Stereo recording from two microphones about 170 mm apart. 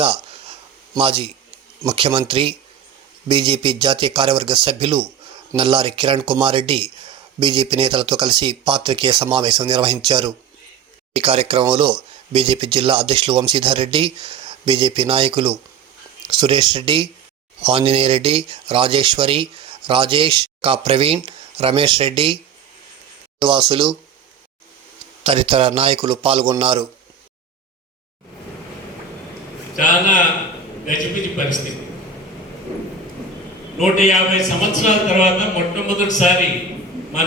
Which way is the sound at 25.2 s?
30° right (ahead or behind).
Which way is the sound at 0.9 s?
30° right (ahead or behind).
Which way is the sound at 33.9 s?
45° left (ahead or behind).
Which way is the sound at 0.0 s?
35° right (ahead or behind).